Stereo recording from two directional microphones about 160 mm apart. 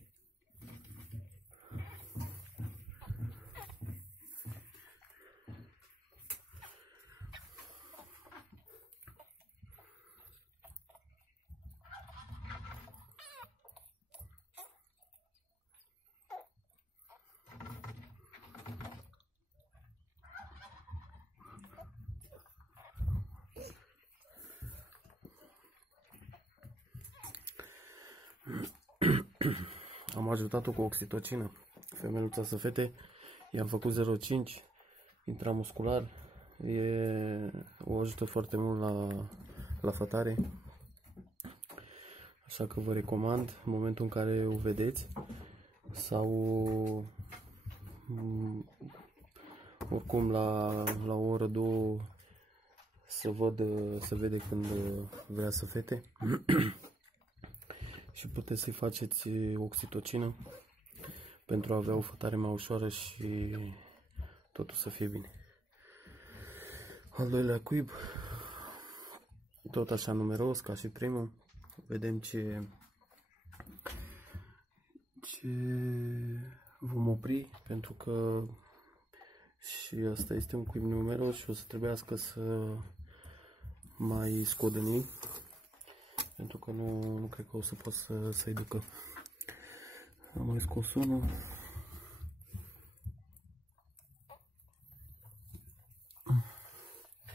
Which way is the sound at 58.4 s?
40° right (ahead or behind).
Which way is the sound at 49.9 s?
45° right (ahead or behind).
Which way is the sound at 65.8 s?
15° right (ahead or behind).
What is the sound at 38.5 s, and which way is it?
Speech, 25° right (ahead or behind).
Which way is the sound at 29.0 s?
40° right (ahead or behind).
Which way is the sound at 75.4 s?
10° right (ahead or behind).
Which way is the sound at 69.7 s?
25° right (ahead or behind).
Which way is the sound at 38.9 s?
25° right (ahead or behind).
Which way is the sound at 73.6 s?
15° right (ahead or behind).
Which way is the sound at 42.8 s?
40° right (ahead or behind).